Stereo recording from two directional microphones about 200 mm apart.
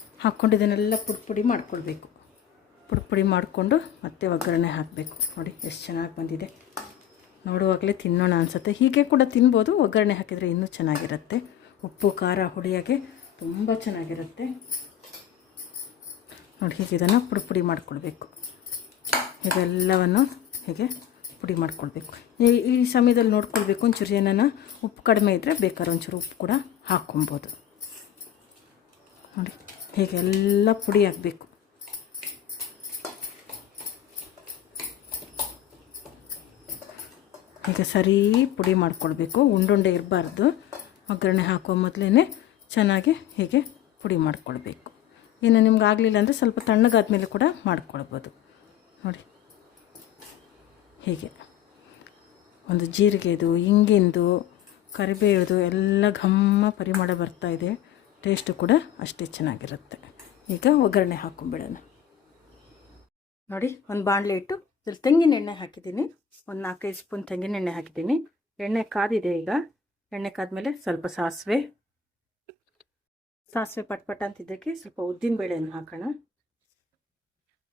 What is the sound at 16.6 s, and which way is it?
Speech, 55° left (ahead or behind).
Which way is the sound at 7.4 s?
55° left (ahead or behind).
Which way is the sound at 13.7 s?
65° left (ahead or behind).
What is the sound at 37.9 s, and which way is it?
Speech, 65° left (ahead or behind).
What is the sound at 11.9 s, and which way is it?
Speech, 55° left (ahead or behind).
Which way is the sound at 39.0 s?
60° left (ahead or behind).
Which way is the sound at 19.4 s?
50° left (ahead or behind).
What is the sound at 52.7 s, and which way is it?
A woman's voice, 65° left (ahead or behind).